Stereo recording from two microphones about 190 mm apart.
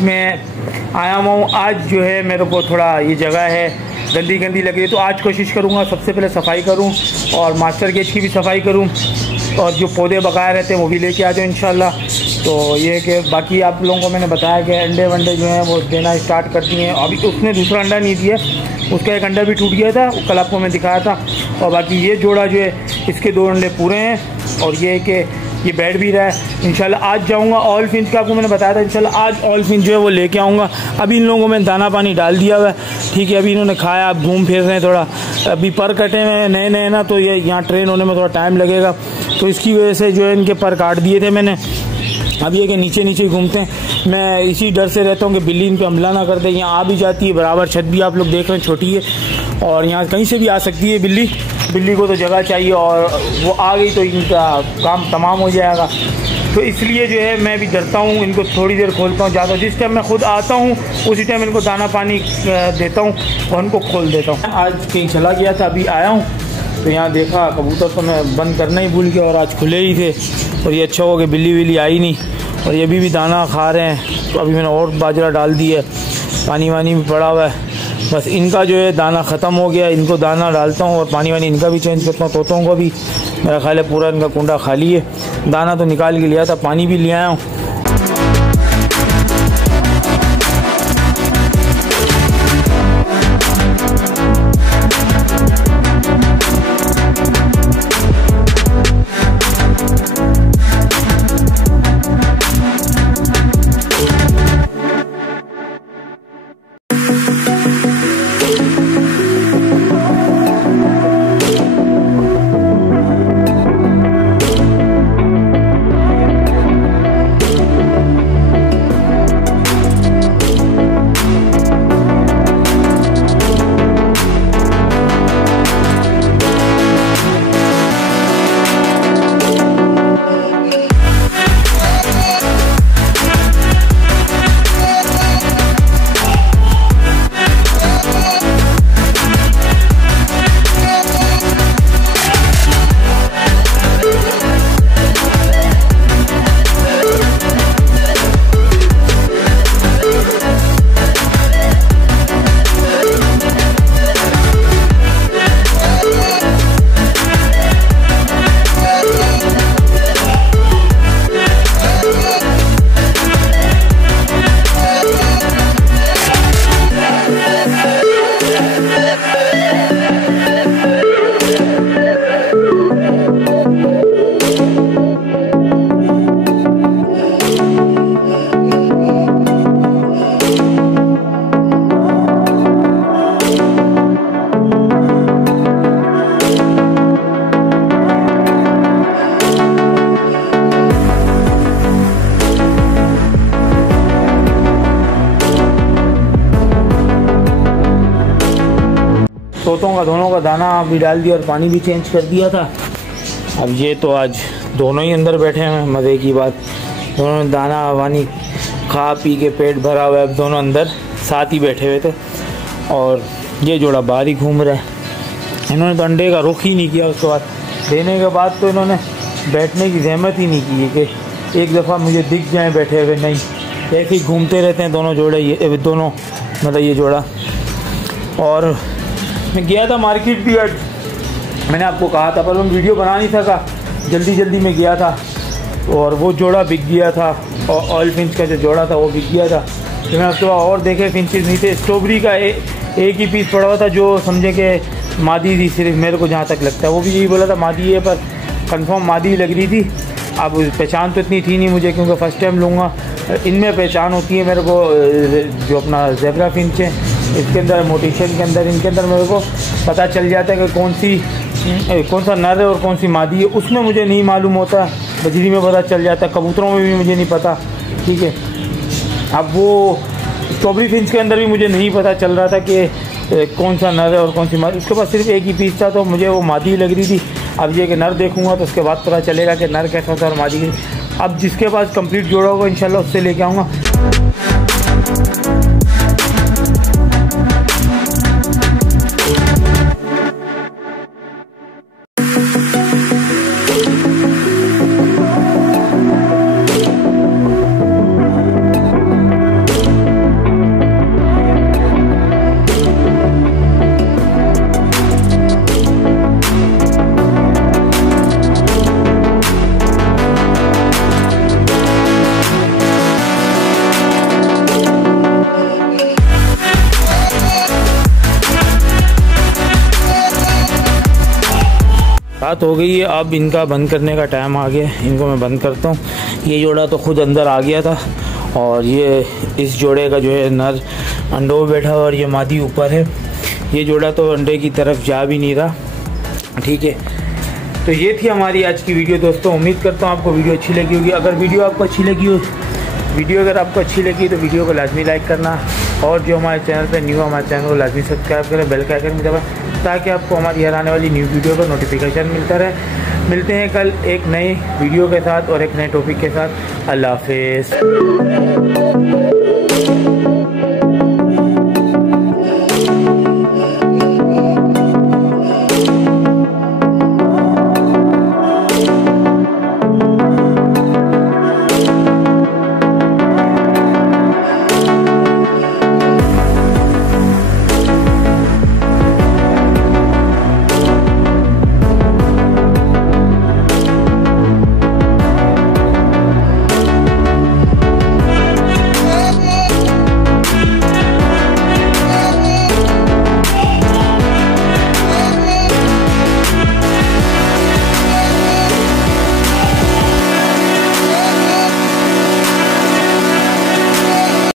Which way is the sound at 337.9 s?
Centre (ahead or behind).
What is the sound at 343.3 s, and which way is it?
Speech, 10° left (ahead or behind).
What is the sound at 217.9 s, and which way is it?
Speech, 15° left (ahead or behind).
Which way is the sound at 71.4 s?
5° right (ahead or behind).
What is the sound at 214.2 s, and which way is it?
A man's voice, 5° right (ahead or behind).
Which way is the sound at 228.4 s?
5° right (ahead or behind).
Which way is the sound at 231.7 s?
10° left (ahead or behind).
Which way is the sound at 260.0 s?
10° left (ahead or behind).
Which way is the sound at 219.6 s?
15° left (ahead or behind).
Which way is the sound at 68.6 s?
20° left (ahead or behind).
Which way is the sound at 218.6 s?
Centre (ahead or behind).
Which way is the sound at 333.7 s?
10° right (ahead or behind).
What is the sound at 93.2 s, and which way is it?
Music, centre (ahead or behind).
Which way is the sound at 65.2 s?
20° left (ahead or behind).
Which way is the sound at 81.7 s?
20° right (ahead or behind).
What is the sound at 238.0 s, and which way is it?
Speech, centre (ahead or behind).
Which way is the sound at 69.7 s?
10° right (ahead or behind).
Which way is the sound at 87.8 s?
Centre (ahead or behind).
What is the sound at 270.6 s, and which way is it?
Speech, 20° left (ahead or behind).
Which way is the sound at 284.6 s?
Centre (ahead or behind).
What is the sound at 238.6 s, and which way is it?
Speech, 15° left (ahead or behind).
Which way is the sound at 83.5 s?
5° right (ahead or behind).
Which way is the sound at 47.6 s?
10° right (ahead or behind).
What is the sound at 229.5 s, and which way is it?
Speech, 35° left (ahead or behind).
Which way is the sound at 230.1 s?
10° left (ahead or behind).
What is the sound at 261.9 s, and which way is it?
Speech, 5° left (ahead or behind).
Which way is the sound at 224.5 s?
10° right (ahead or behind).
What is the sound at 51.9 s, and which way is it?
Speech, 10° left (ahead or behind).